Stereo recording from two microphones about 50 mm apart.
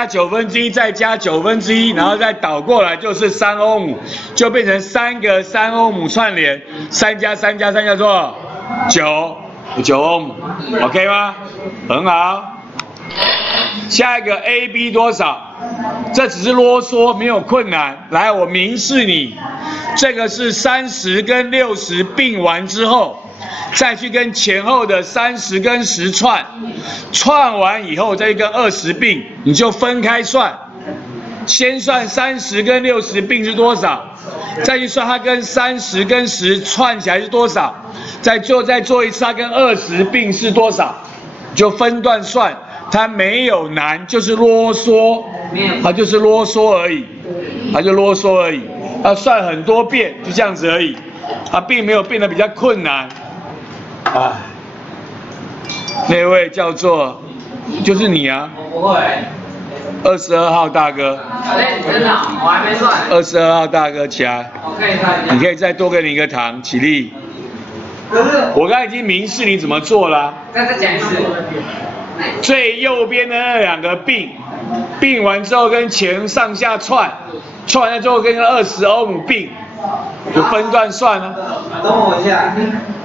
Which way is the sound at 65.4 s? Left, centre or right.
Centre.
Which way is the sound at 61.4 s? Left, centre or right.
Right.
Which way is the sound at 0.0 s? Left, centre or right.
Centre.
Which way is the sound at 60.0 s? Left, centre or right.
Centre.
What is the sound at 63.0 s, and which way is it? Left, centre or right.
A man's voice, centre.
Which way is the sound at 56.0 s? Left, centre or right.
Centre.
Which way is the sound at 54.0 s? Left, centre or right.
Left.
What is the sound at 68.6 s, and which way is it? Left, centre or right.
A man's voice, centre.